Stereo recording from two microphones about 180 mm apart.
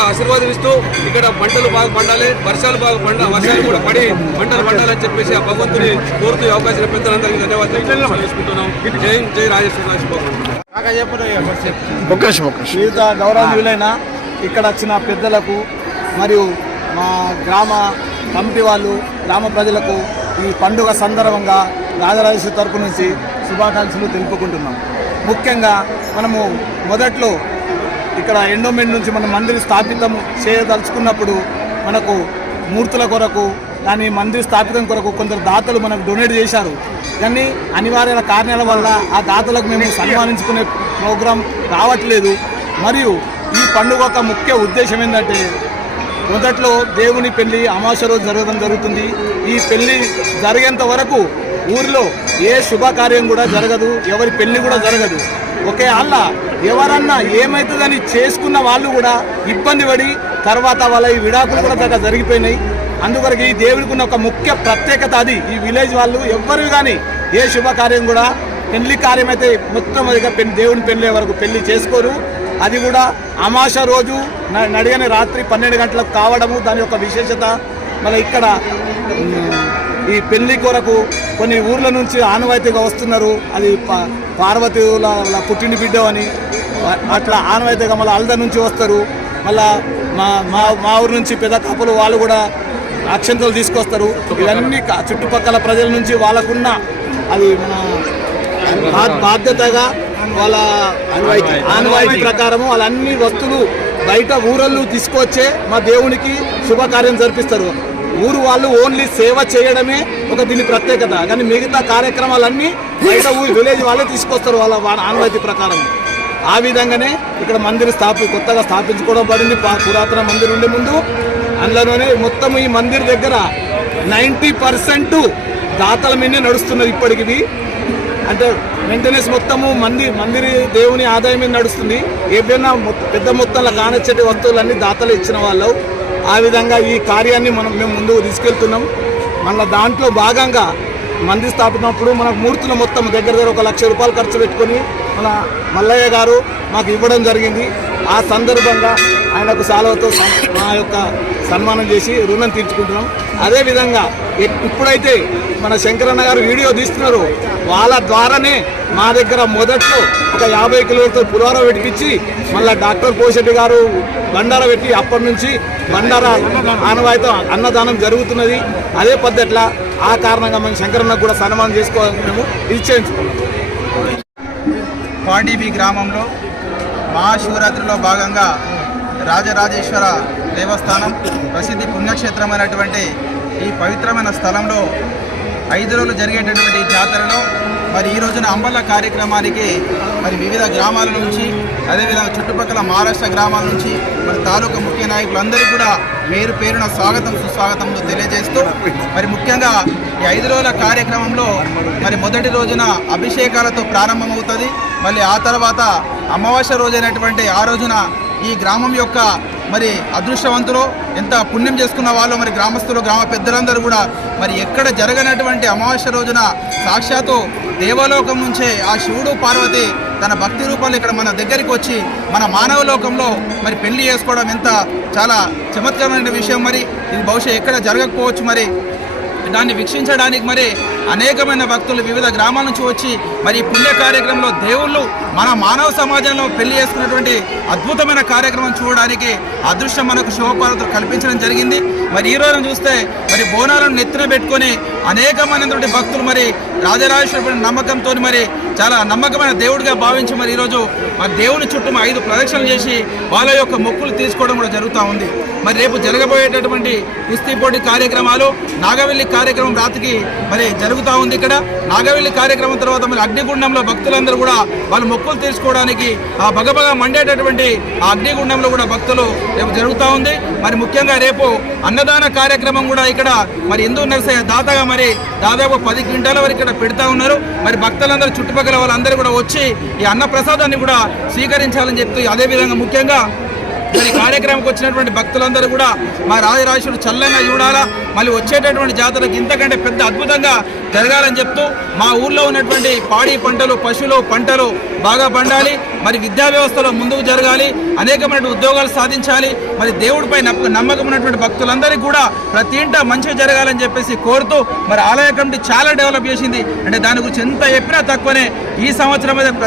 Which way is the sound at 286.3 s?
Centre (ahead or behind).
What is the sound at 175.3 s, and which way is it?
A man's voice, 5° left (ahead or behind).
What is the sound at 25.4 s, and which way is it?
A man's voice, 15° right (ahead or behind).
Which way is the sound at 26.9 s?
15° right (ahead or behind).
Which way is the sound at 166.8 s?
5° left (ahead or behind).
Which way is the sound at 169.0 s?
5° left (ahead or behind).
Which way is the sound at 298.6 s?
Centre (ahead or behind).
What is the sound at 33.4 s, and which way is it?
A man's voice, 15° right (ahead or behind).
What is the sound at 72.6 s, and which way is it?
A man's voice, 15° right (ahead or behind).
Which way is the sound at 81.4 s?
15° right (ahead or behind).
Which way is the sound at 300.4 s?
Centre (ahead or behind).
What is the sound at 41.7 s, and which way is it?
A man's voice, 15° right (ahead or behind).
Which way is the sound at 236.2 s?
Centre (ahead or behind).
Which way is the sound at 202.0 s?
5° left (ahead or behind).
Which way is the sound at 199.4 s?
Centre (ahead or behind).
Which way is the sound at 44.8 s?
15° right (ahead or behind).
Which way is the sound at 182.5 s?
5° left (ahead or behind).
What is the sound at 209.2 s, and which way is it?
A man's voice, 5° left (ahead or behind).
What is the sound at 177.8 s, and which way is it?
A man's voice, centre (ahead or behind).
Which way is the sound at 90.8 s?
10° right (ahead or behind).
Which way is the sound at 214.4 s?
5° left (ahead or behind).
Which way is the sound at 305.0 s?
Centre (ahead or behind).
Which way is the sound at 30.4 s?
15° right (ahead or behind).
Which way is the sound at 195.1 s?
5° left (ahead or behind).